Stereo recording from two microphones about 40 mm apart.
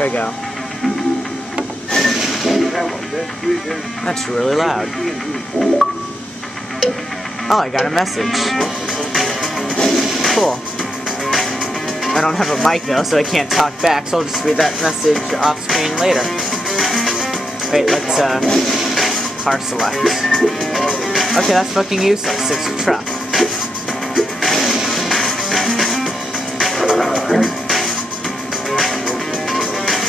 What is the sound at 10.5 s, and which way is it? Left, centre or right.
Music, centre.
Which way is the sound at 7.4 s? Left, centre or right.
Centre.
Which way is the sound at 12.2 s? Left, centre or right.
Centre.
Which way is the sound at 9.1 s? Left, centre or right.
Centre.